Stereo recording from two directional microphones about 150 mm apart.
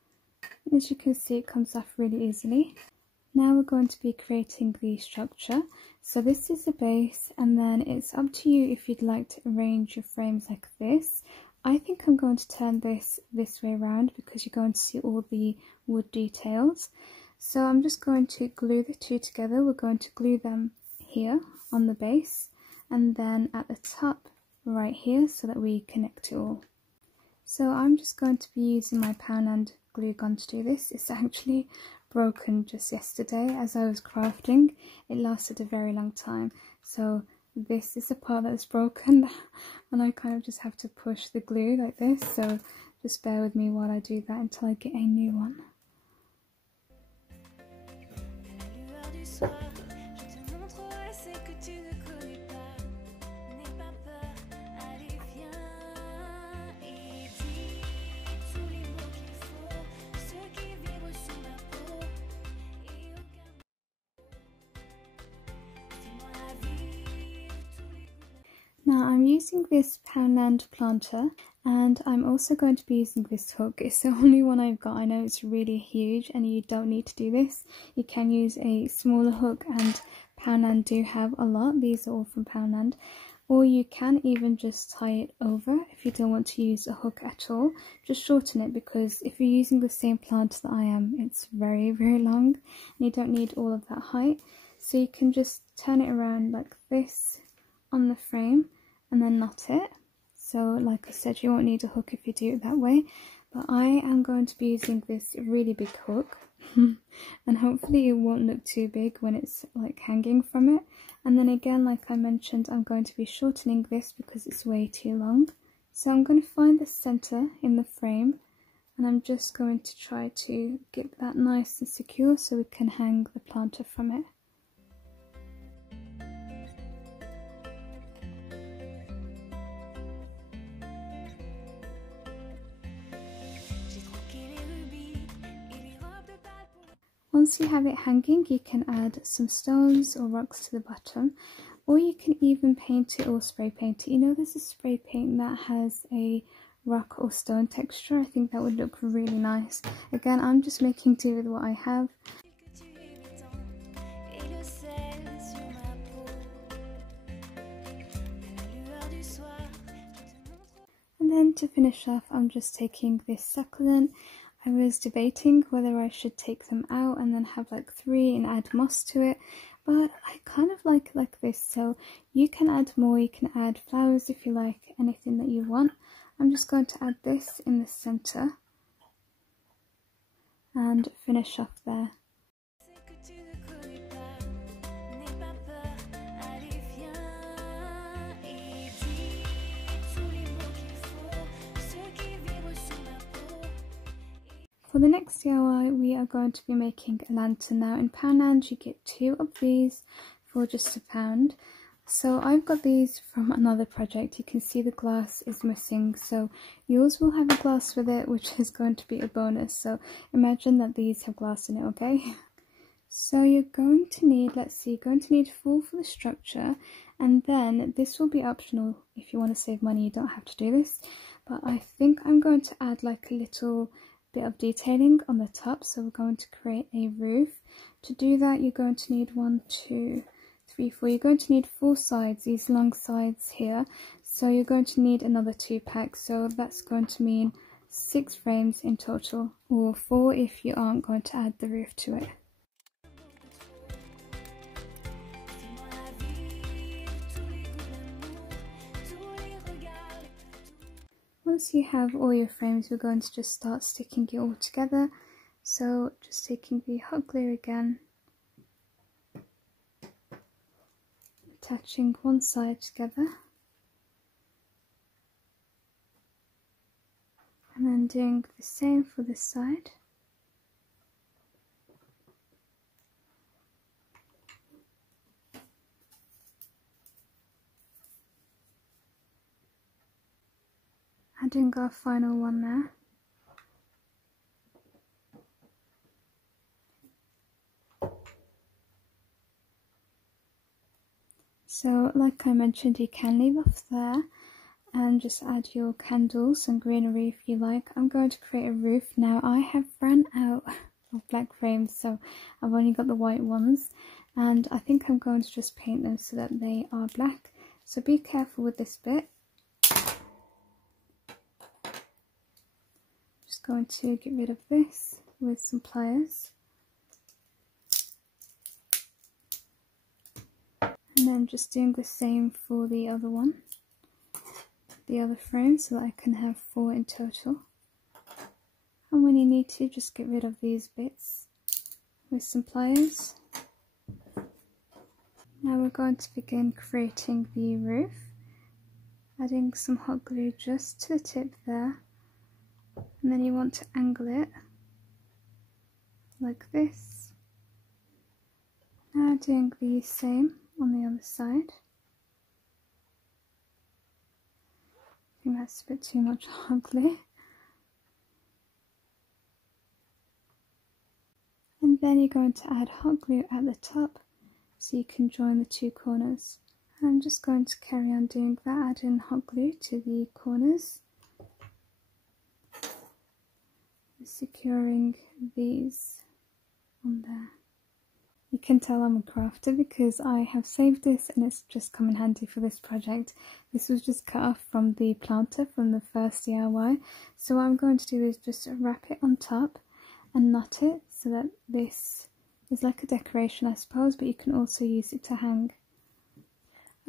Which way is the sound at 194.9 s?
40° left (ahead or behind).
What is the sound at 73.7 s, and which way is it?
Speech, 60° left (ahead or behind).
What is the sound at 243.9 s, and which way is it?
Music, centre (ahead or behind).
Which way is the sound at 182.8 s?
Centre (ahead or behind).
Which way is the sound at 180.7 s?
30° left (ahead or behind).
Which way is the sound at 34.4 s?
40° left (ahead or behind).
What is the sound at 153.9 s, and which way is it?
Music, centre (ahead or behind).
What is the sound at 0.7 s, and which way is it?
Speech, 35° left (ahead or behind).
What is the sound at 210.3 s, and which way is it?
Speech, 35° left (ahead or behind).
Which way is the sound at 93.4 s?
35° left (ahead or behind).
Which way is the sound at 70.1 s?
50° left (ahead or behind).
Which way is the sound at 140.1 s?
30° left (ahead or behind).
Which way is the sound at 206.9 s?
50° left (ahead or behind).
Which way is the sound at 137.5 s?
35° left (ahead or behind).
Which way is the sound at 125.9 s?
Centre (ahead or behind).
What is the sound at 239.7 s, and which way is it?
Speech, 50° left (ahead or behind).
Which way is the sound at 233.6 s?
40° left (ahead or behind).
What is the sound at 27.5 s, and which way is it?
Speech, 35° left (ahead or behind).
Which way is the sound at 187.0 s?
Centre (ahead or behind).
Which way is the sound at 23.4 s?
30° left (ahead or behind).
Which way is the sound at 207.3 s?
35° left (ahead or behind).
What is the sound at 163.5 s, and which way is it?
Speech, 45° left (ahead or behind).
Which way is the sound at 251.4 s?
55° left (ahead or behind).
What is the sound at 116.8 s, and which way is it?
Speech, 35° left (ahead or behind).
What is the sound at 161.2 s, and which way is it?
Speech, 45° left (ahead or behind).